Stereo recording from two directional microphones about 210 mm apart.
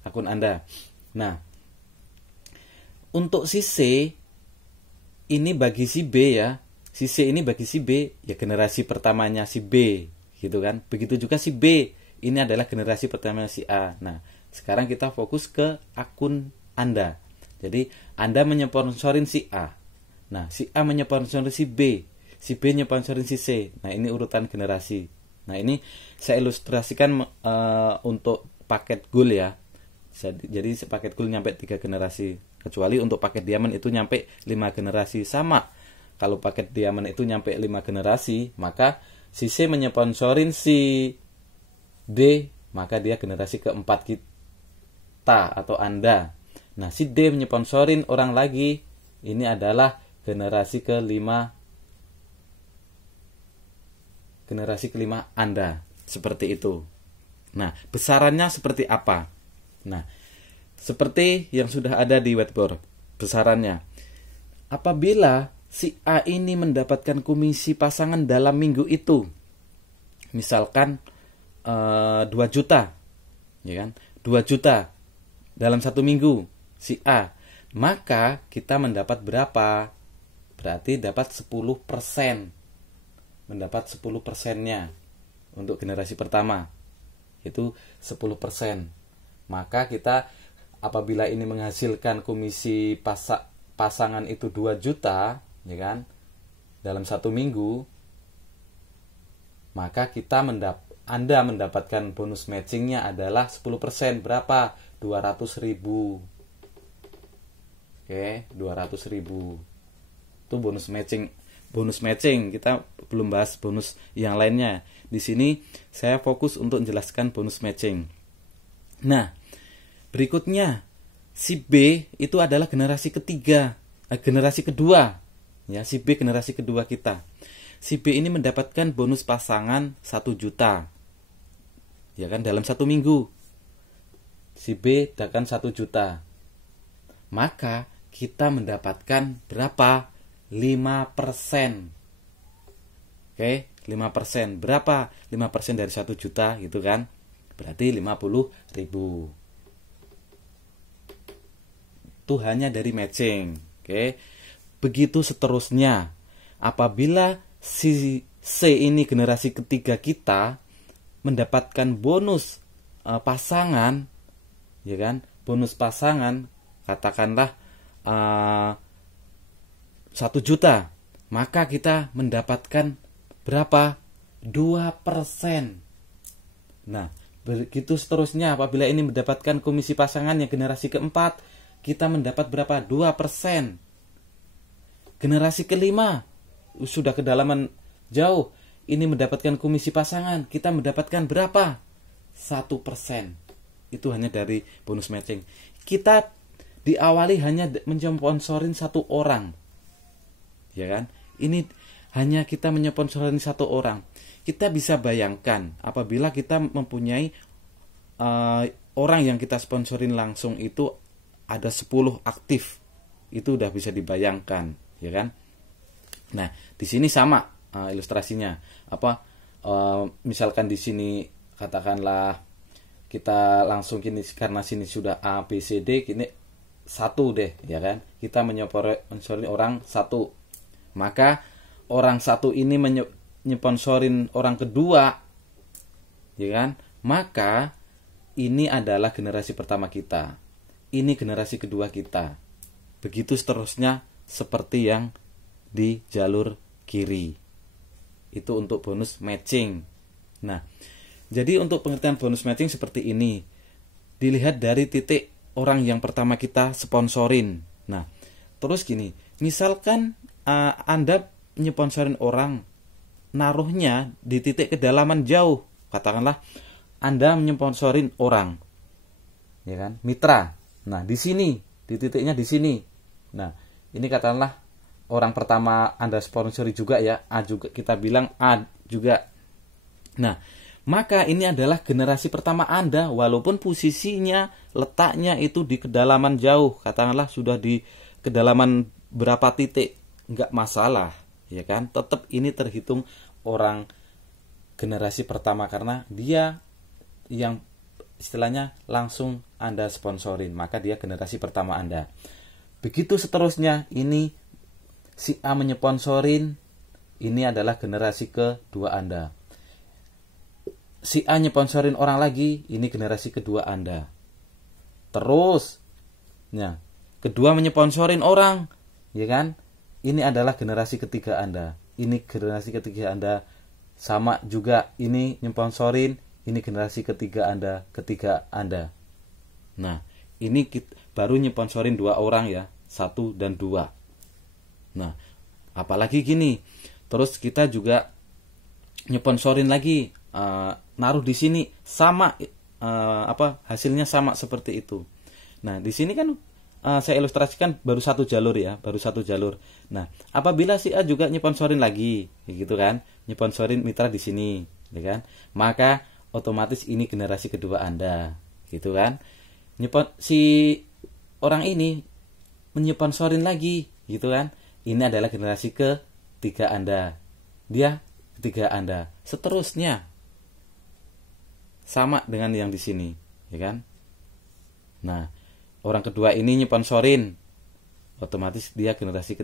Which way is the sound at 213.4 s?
35° left (ahead or behind).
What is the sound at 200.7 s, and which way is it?
Speech, 35° left (ahead or behind).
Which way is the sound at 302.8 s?
15° left (ahead or behind).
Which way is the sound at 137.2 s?
35° left (ahead or behind).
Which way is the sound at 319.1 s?
15° left (ahead or behind).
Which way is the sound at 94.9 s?
25° left (ahead or behind).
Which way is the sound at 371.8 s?
35° left (ahead or behind).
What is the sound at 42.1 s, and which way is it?
Speech, 30° left (ahead or behind).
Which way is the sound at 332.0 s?
30° left (ahead or behind).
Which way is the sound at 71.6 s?
35° left (ahead or behind).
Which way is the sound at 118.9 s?
35° left (ahead or behind).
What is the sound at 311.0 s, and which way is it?
Speech, 25° left (ahead or behind).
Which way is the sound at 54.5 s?
30° left (ahead or behind).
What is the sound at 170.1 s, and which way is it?
Speech, 35° left (ahead or behind).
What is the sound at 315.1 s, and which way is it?
Speech, 20° left (ahead or behind).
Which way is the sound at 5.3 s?
35° left (ahead or behind).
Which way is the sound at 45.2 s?
35° left (ahead or behind).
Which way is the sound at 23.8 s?
35° left (ahead or behind).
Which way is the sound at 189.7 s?
30° left (ahead or behind).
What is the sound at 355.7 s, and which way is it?
Speech, 30° left (ahead or behind).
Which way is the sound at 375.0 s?
35° left (ahead or behind).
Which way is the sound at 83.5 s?
35° left (ahead or behind).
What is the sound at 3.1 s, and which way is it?
Speech, 30° left (ahead or behind).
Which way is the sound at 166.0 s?
30° left (ahead or behind).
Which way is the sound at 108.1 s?
35° left (ahead or behind).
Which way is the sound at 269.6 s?
15° left (ahead or behind).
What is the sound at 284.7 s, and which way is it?
Speech, 35° left (ahead or behind).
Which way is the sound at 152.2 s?
35° left (ahead or behind).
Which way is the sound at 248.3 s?
35° left (ahead or behind).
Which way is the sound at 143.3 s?
35° left (ahead or behind).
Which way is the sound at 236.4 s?
35° left (ahead or behind).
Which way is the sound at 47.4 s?
25° left (ahead or behind).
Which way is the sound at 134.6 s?
30° left (ahead or behind).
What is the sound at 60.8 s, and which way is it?
Speech, 35° left (ahead or behind).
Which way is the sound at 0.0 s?
35° left (ahead or behind).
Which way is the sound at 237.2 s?
35° left (ahead or behind).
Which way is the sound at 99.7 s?
25° left (ahead or behind).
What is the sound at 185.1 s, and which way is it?
Speech, 35° left (ahead or behind).